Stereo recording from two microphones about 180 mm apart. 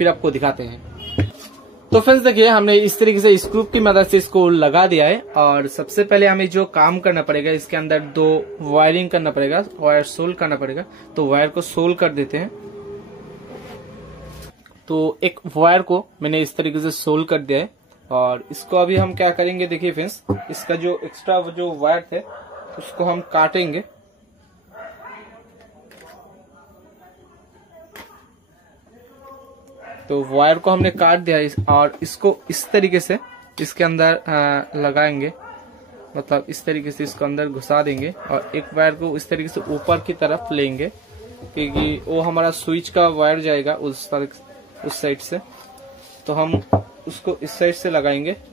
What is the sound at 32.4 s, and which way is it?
Speech, 60° right (ahead or behind).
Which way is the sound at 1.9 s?
30° right (ahead or behind).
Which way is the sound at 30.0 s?
35° right (ahead or behind).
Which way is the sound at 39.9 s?
35° right (ahead or behind).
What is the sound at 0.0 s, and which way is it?
A man's voice, 40° right (ahead or behind).